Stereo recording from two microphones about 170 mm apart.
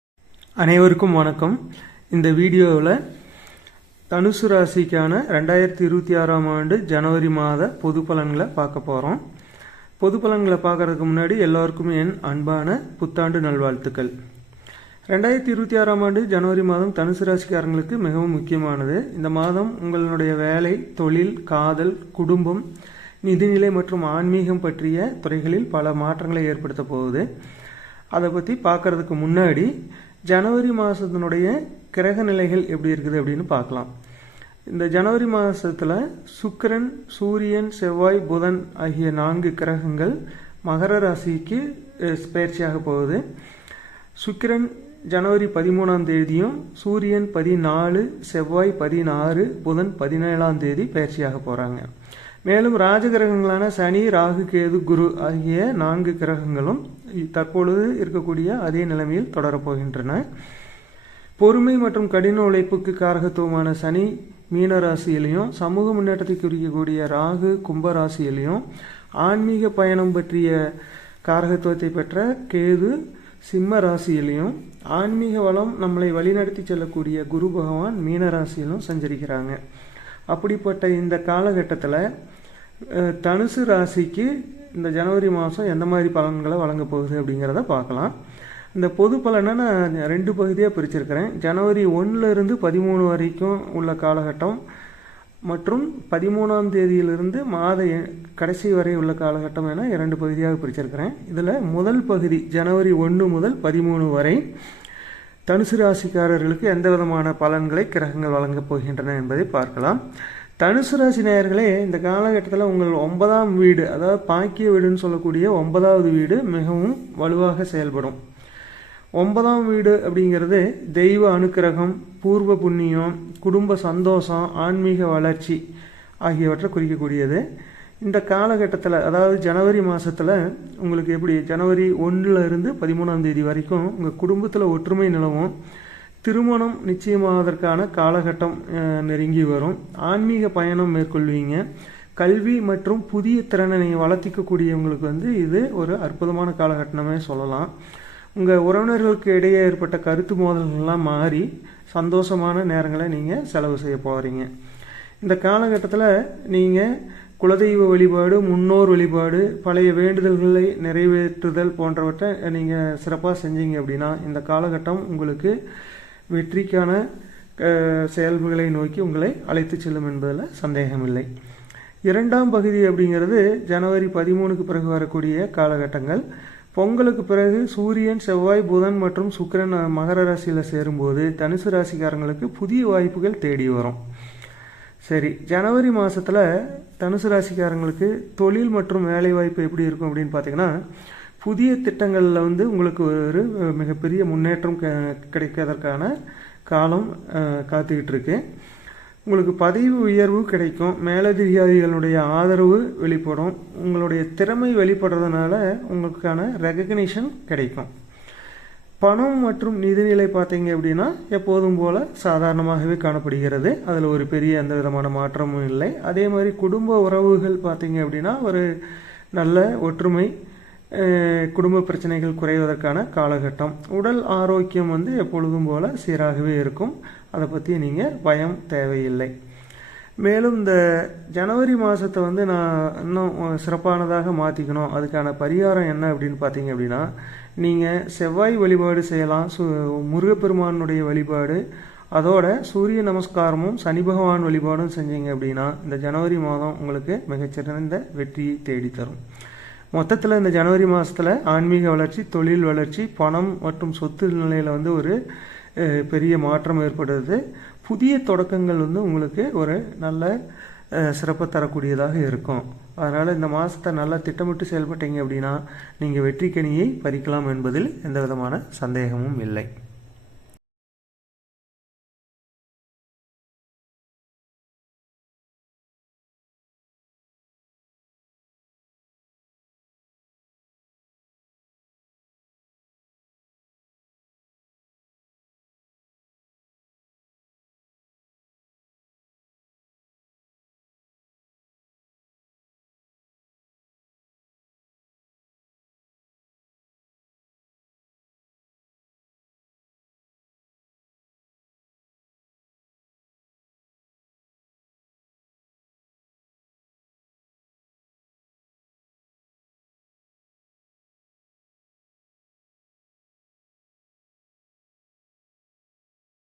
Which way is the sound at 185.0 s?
10° right (ahead or behind).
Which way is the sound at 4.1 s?
20° right (ahead or behind).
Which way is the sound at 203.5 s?
20° right (ahead or behind).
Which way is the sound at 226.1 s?
25° right (ahead or behind).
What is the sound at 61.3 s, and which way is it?
Speech, 20° right (ahead or behind).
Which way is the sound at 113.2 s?
20° right (ahead or behind).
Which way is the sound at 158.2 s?
20° right (ahead or behind).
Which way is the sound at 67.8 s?
35° right (ahead or behind).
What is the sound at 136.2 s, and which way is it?
A man's voice, 20° right (ahead or behind).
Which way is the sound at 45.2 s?
20° right (ahead or behind).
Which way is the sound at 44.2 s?
20° right (ahead or behind).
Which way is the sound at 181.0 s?
20° right (ahead or behind).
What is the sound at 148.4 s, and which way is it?
A man's voice, 15° right (ahead or behind).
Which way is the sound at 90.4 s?
20° right (ahead or behind).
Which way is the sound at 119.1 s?
25° right (ahead or behind).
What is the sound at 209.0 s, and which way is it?
Speech, 20° right (ahead or behind).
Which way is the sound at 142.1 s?
20° right (ahead or behind).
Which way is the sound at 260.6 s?
15° right (ahead or behind).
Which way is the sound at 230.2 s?
20° right (ahead or behind).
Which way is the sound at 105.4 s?
25° right (ahead or behind).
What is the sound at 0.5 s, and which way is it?
Speech, 20° right (ahead or behind).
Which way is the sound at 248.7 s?
15° right (ahead or behind).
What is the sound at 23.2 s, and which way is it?
Speech, 20° right (ahead or behind).